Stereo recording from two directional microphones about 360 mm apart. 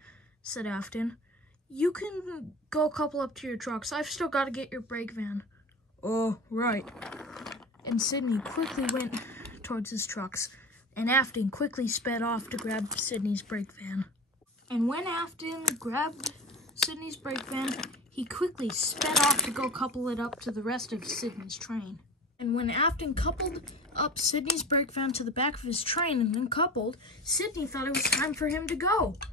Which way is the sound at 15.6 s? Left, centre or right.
Centre.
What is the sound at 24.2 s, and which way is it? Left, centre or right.
Speech, centre.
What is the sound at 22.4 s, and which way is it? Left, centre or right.
Speech, centre.